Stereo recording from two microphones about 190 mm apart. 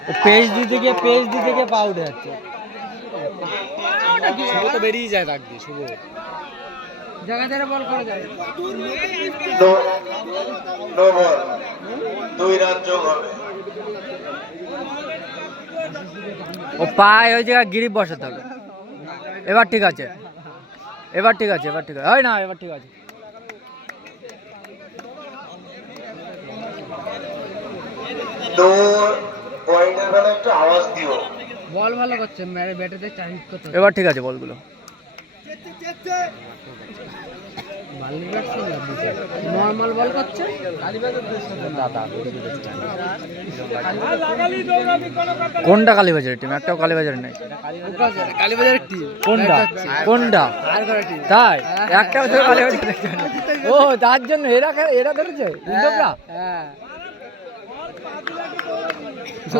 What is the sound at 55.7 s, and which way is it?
A man's voice, 55° right (ahead or behind).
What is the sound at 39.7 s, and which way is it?
A man's voice, 65° right (ahead or behind).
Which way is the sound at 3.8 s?
50° right (ahead or behind).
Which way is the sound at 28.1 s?
65° right (ahead or behind).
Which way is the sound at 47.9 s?
60° right (ahead or behind).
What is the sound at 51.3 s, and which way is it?
Speech, 25° right (ahead or behind).